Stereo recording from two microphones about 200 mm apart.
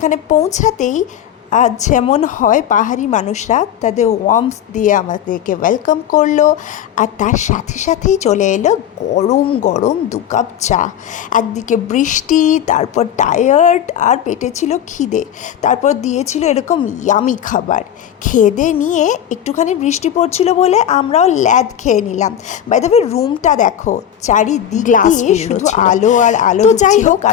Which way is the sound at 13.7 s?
35° left (ahead or behind).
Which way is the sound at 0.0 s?
40° left (ahead or behind).